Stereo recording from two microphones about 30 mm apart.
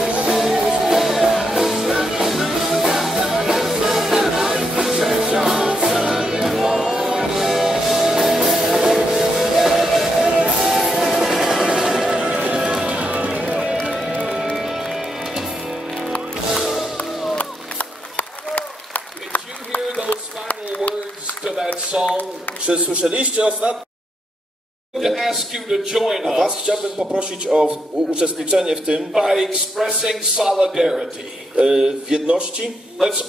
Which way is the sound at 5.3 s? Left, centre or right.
Centre.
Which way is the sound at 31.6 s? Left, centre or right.
Centre.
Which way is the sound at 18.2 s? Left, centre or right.
Left.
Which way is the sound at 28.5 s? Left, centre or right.
Centre.